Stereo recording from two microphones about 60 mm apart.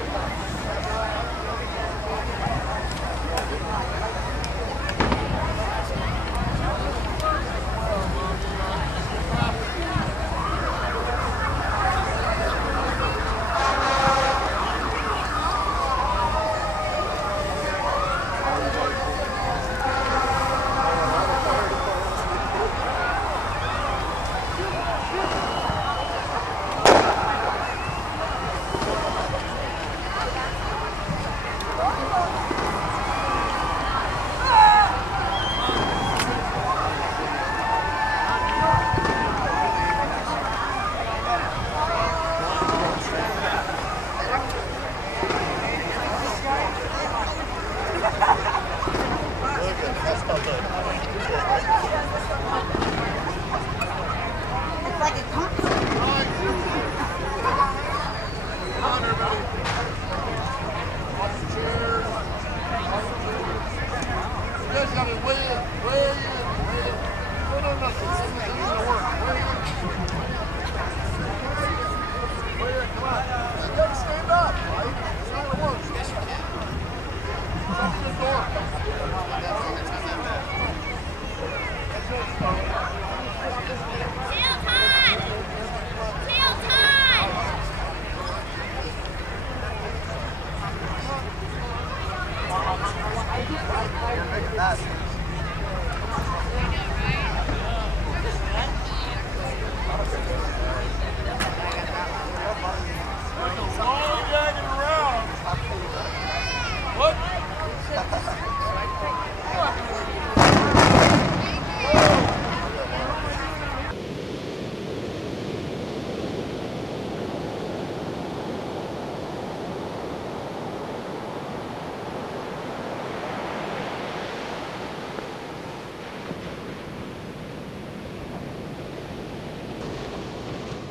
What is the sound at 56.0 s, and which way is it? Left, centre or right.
Vehicle, right.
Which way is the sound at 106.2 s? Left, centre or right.
Right.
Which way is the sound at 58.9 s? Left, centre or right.
Right.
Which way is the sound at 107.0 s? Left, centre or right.
Right.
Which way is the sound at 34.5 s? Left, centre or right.
Right.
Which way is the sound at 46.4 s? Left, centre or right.
Right.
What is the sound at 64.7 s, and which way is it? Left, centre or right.
Vehicle, right.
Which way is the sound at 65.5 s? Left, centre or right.
Right.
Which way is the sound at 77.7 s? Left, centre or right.
Right.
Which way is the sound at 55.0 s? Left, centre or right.
Centre.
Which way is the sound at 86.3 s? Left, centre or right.
Right.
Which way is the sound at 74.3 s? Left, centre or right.
Right.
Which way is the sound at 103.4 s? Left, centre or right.
Right.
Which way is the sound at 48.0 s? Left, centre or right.
Right.